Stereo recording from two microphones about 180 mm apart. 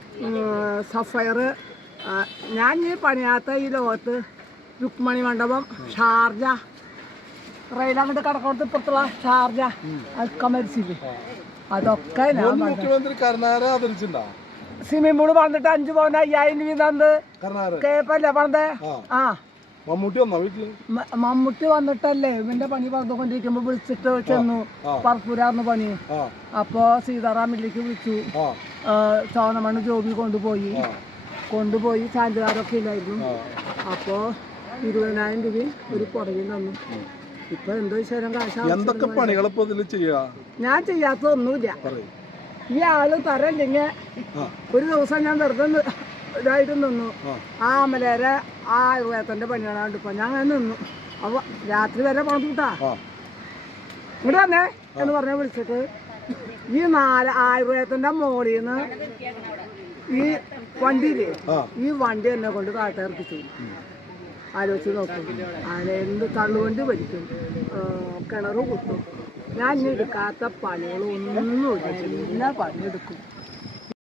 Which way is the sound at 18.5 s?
Centre (ahead or behind).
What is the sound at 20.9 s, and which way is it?
Speech, 5° right (ahead or behind).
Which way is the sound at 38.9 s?
20° left (ahead or behind).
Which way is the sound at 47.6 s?
5° left (ahead or behind).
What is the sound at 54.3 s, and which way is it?
Speech, 5° right (ahead or behind).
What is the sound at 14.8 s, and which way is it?
A man's voice, 5° right (ahead or behind).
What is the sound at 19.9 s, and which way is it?
Speech, 20° left (ahead or behind).